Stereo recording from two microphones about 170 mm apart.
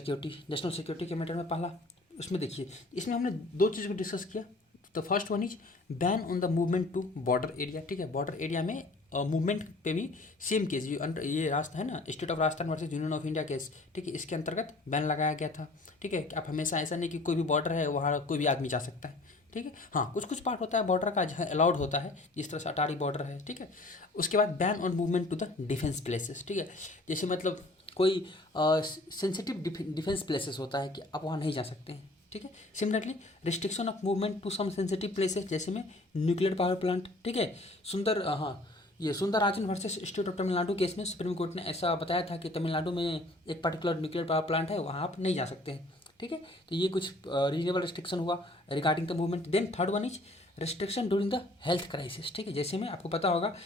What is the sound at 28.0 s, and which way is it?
Speech, 30° left (ahead or behind).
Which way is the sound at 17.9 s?
50° left (ahead or behind).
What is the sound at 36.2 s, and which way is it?
Speech, 40° left (ahead or behind).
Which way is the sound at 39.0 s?
25° left (ahead or behind).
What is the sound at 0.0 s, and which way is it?
Speech, 30° left (ahead or behind).